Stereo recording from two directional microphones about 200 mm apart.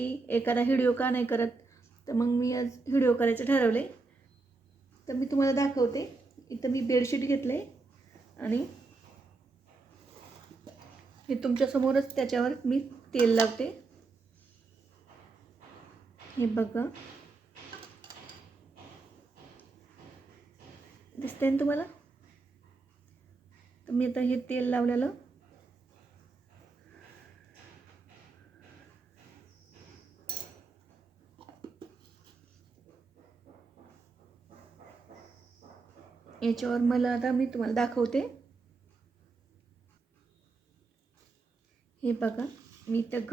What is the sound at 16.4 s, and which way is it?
A woman's voice, 10° left (ahead or behind).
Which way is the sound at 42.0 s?
5° left (ahead or behind).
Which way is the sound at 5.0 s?
15° left (ahead or behind).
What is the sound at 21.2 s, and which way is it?
A woman's voice, 10° left (ahead or behind).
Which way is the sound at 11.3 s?
5° right (ahead or behind).